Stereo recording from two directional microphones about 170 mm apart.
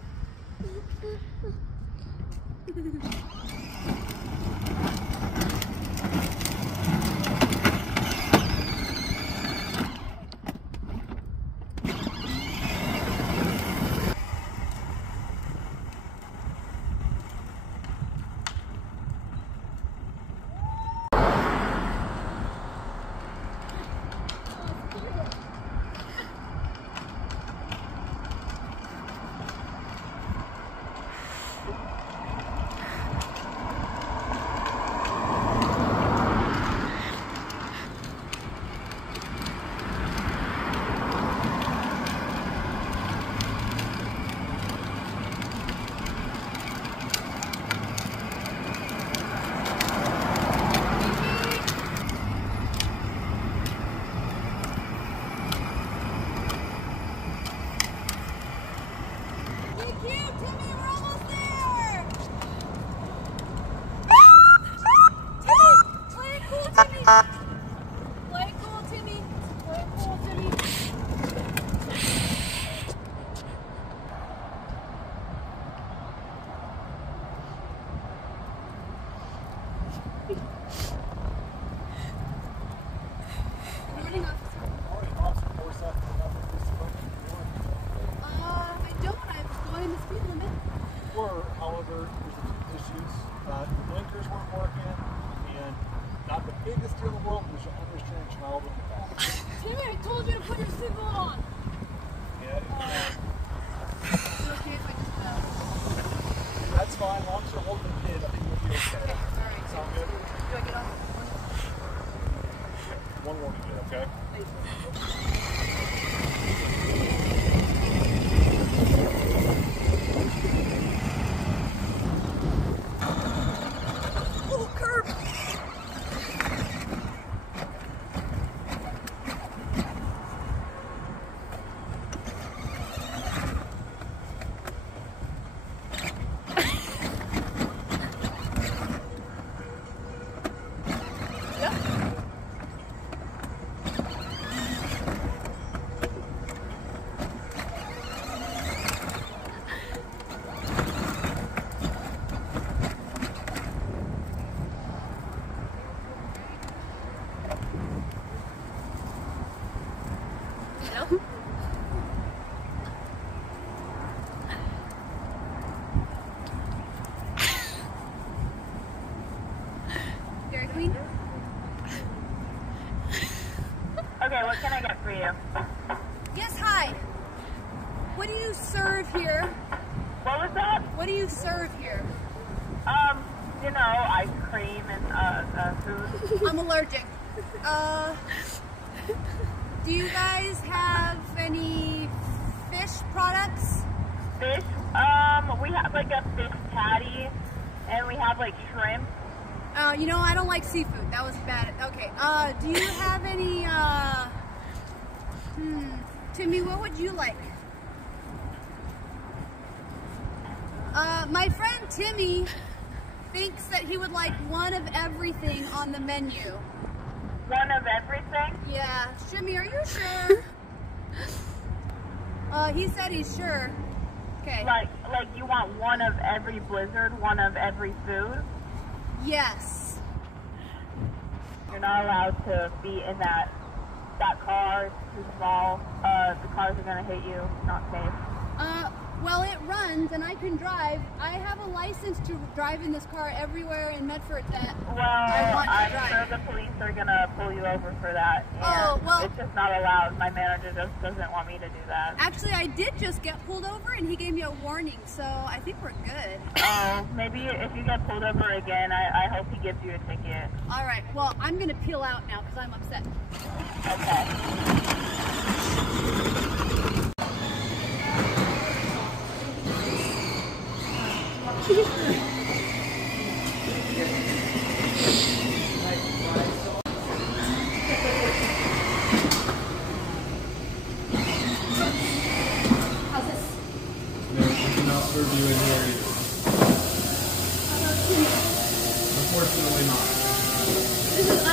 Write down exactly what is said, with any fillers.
Play cool, Timmy. Play cool, Timmy. Uh, I don't. I'm going the speed limit. Or, however, there's a few issues. Uh, the blinkers weren't working, and not the biggest deal in the world was your unrestrained child in the back. Timmy, I told you to put your seatbelt on. Yeah. Uh, is it okay if I just fell? That's fine. As long as you're holding the kid, I think you'll be okay. Okay, sorry. Sound good? Do I get off? One more to get, okay? Thank you. Oh, curb! Dairy Queen? Okay, what can I get for you? Yes, hi. What do you serve here? What was that? What do you serve here? Um, you know, ice cream and uh, uh, food. I'm allergic. Uh, do you guys have any fish products? Fish? Um, we have like a fish patty, and we have like shrimp. Uh, you know, I don't like seafood. That was bad. Okay. Uh, do you have any, uh, hmm, Timmy, what would you like? Uh, my friend Timmy thinks that he would like one of everything on the menu. One of everything? Yeah. Jimmy, are you sure? uh, he said he's sure. Okay. Like, like you want one of every blizzard, one of every food? Yes. You're not allowed to be in that that car. It's too small. Uh, the cars are gonna hit you. It's not safe. Uh, well, it runs and I can drive. I have a license to drive in this car everywhere in Medford that well, I want to I'm drive. Sure the police are gonna pull you over for that. Oh, well. It's just not allowed. My manager just doesn't want me to do that. Actually, I did just get pulled over and he gave me a warning, so I think we're good. Oh, maybe if you get pulled over again, I, I hope he gives you a ticket. All right. Well, I'm gonna peel out now because I'm upset. Okay. How's this? No, it's not reviewing here. Unfortunately not. This is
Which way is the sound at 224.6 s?
Centre (ahead or behind).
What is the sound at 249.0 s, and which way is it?
Speech, 15° left (ahead or behind).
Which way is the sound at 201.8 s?
15° left (ahead or behind).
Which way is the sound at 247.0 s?
Centre (ahead or behind).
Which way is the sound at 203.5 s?
15° left (ahead or behind).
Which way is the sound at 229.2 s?
15° left (ahead or behind).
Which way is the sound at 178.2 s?
15° left (ahead or behind).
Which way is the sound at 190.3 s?
15° left (ahead or behind).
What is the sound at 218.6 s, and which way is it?
Speech, 20° left (ahead or behind).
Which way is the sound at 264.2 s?
Centre (ahead or behind).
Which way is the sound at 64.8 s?
40° left (ahead or behind).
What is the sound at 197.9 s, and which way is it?
Speech, centre (ahead or behind).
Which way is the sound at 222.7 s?
15° left (ahead or behind).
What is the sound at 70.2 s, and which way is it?
Vehicle, 15° left (ahead or behind).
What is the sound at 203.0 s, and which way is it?
Speech, 20° left (ahead or behind).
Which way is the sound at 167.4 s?
5° right (ahead or behind).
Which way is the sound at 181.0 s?
15° left (ahead or behind).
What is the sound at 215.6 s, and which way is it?
Speech, 15° right (ahead or behind).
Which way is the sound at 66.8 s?
40° left (ahead or behind).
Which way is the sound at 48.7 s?
5° left (ahead or behind).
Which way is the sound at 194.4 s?
Centre (ahead or behind).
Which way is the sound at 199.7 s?
15° left (ahead or behind).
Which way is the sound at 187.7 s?
10° right (ahead or behind).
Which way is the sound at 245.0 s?
5° left (ahead or behind).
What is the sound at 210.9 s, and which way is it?
Speech, 15° left (ahead or behind).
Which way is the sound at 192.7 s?
15° left (ahead or behind).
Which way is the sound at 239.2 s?
20° left (ahead or behind).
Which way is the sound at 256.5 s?
Centre (ahead or behind).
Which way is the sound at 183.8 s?
Centre (ahead or behind).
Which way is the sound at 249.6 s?
Centre (ahead or behind).